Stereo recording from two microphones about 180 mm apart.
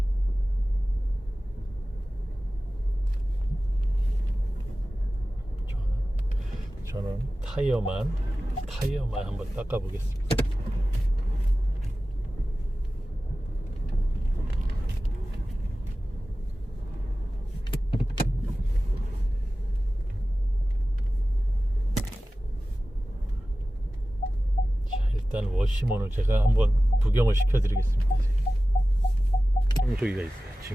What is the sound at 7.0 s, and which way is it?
Speech, 20° right (ahead or behind).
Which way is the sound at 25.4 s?
10° right (ahead or behind).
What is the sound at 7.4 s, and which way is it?
Speech, 5° right (ahead or behind).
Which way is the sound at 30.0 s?
5° right (ahead or behind).